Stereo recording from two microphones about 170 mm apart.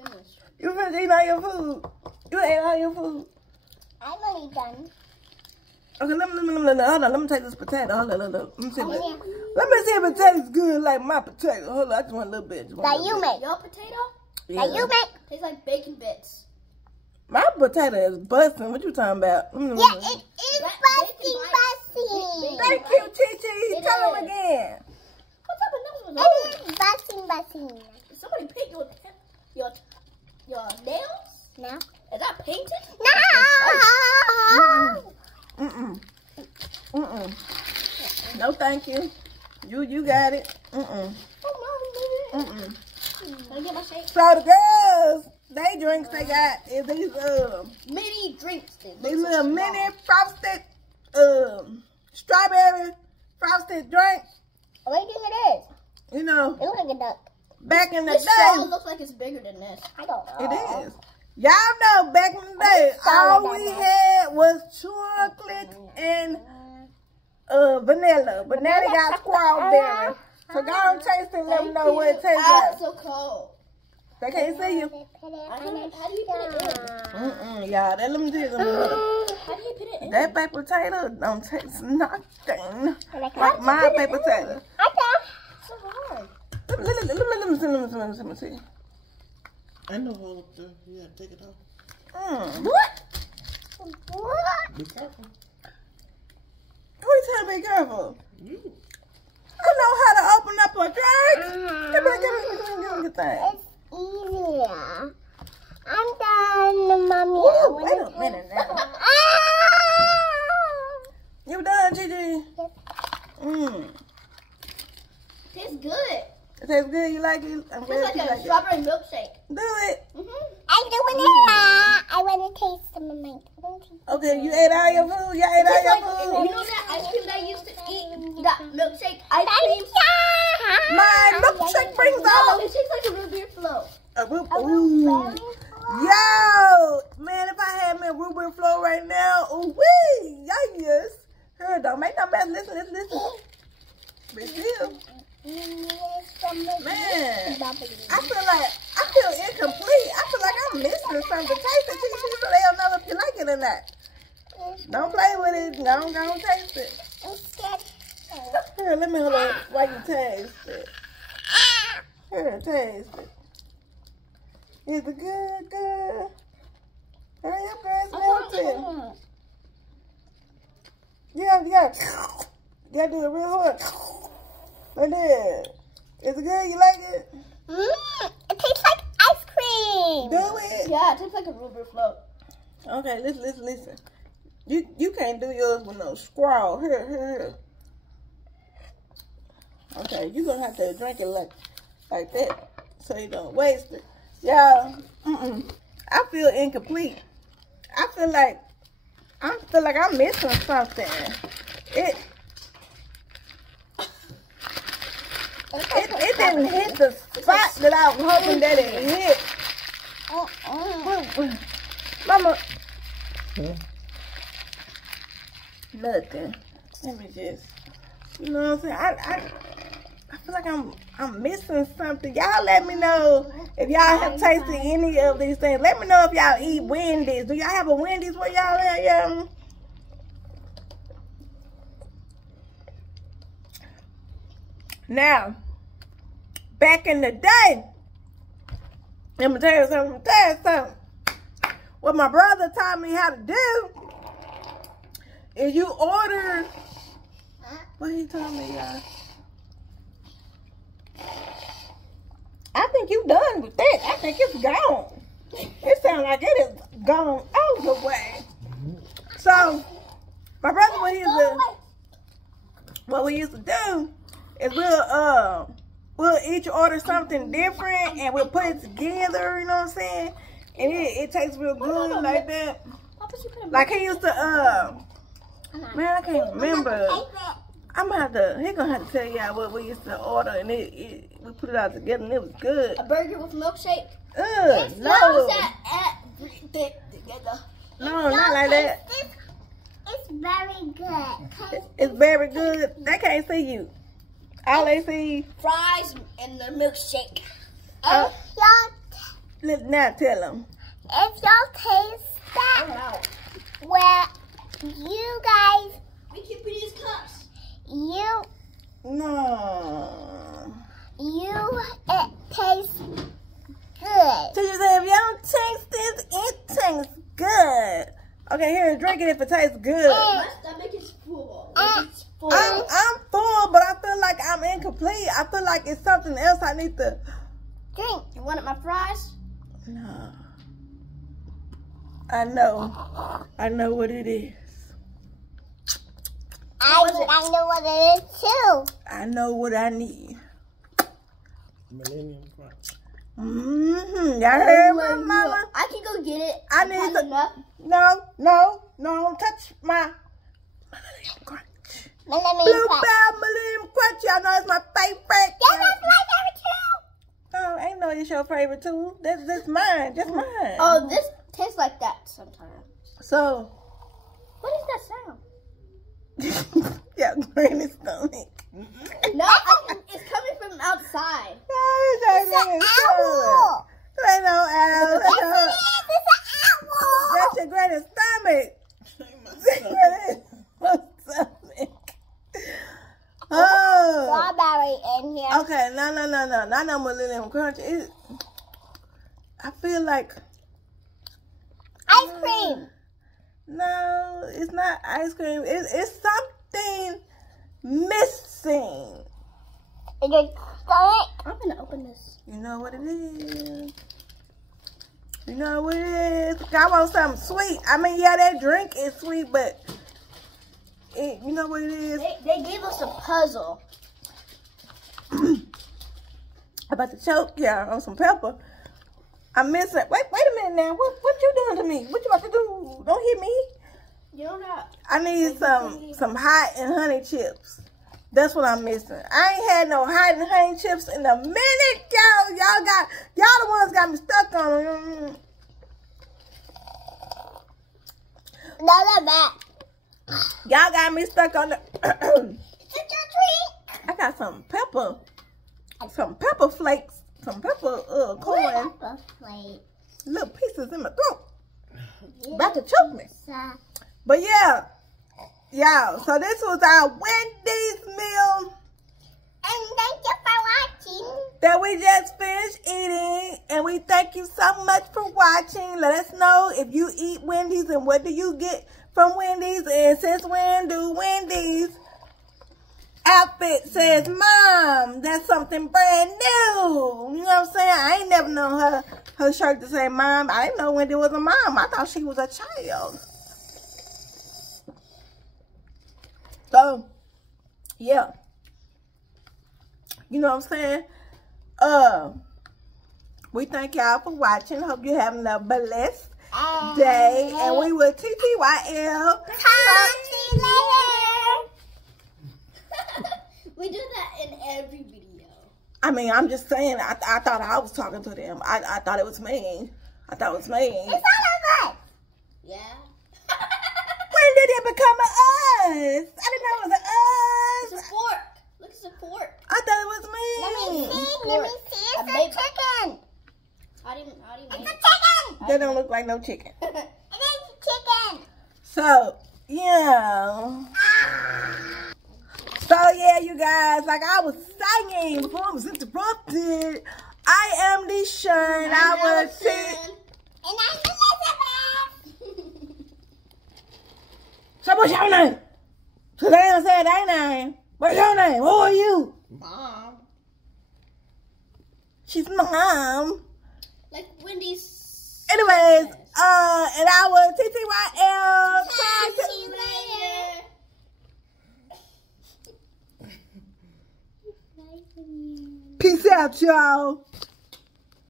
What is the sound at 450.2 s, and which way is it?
Speech, 15° right (ahead or behind).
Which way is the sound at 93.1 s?
25° right (ahead or behind).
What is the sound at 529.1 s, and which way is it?
Speech, 25° right (ahead or behind).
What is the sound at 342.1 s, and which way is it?
Speech, 60° right (ahead or behind).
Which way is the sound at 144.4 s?
20° right (ahead or behind).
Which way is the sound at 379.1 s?
55° right (ahead or behind).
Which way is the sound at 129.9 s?
Centre (ahead or behind).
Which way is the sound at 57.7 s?
30° right (ahead or behind).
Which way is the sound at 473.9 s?
25° right (ahead or behind).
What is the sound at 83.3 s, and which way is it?
A woman's voice, 15° left (ahead or behind).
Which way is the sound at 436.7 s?
15° left (ahead or behind).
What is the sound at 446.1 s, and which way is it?
Child singing, 5° right (ahead or behind).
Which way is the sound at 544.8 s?
15° right (ahead or behind).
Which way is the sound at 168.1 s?
5° right (ahead or behind).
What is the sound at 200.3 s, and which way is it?
Speech, 10° right (ahead or behind).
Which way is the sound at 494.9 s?
5° right (ahead or behind).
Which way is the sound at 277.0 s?
25° left (ahead or behind).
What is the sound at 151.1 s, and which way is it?
A woman's voice, 15° right (ahead or behind).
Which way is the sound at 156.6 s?
75° right (ahead or behind).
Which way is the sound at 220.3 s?
10° right (ahead or behind).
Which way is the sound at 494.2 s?
20° right (ahead or behind).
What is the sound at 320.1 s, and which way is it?
A child's voice, 15° left (ahead or behind).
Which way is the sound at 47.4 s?
20° right (ahead or behind).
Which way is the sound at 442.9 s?
30° left (ahead or behind).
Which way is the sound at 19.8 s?
5° left (ahead or behind).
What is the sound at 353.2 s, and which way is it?
Speech, 15° right (ahead or behind).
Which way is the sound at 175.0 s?
20° right (ahead or behind).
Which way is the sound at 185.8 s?
30° right (ahead or behind).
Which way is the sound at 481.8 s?
20° right (ahead or behind).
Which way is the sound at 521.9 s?
10° left (ahead or behind).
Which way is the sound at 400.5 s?
Centre (ahead or behind).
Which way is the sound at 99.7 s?
15° right (ahead or behind).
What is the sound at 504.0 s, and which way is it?
A child's voice, 50° left (ahead or behind).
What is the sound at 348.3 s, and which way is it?
Music, 20° right (ahead or behind).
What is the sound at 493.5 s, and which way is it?
Speech, 20° right (ahead or behind).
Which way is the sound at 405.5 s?
10° right (ahead or behind).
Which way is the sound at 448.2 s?
15° right (ahead or behind).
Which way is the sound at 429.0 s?
5° right (ahead or behind).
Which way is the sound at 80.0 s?
10° right (ahead or behind).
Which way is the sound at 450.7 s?
5° right (ahead or behind).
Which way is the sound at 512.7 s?
50° left (ahead or behind).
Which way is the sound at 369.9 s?
Centre (ahead or behind).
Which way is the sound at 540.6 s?
30° left (ahead or behind).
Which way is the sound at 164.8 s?
25° right (ahead or behind).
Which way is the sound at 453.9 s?
20° right (ahead or behind).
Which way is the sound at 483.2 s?
55° left (ahead or behind).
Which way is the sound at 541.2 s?
35° left (ahead or behind).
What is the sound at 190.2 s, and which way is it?
A child's voice, 30° right (ahead or behind).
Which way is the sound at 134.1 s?
20° right (ahead or behind).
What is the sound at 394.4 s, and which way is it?
A woman's voice, centre (ahead or behind).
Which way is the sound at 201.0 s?
5° left (ahead or behind).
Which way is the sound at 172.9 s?
25° right (ahead or behind).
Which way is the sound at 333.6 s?
5° right (ahead or behind).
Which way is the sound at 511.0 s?
10° left (ahead or behind).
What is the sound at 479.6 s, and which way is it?
Speech, centre (ahead or behind).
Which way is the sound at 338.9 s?
10° right (ahead or behind).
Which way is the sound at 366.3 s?
10° right (ahead or behind).